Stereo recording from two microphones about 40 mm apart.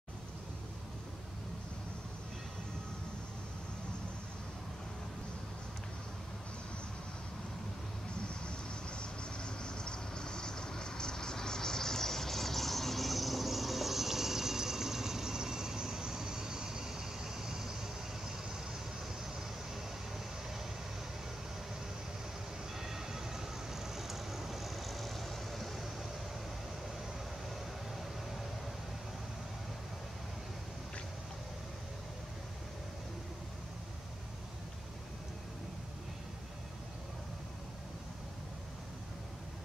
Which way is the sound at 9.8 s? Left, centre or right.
Centre.